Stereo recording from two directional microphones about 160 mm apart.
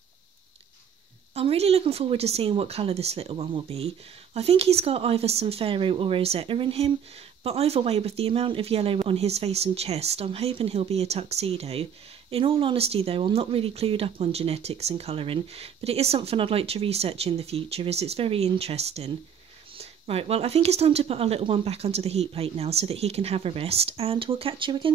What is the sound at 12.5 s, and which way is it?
Speech, 35° right (ahead or behind).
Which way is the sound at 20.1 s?
40° right (ahead or behind).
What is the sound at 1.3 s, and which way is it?
Speech, 40° right (ahead or behind).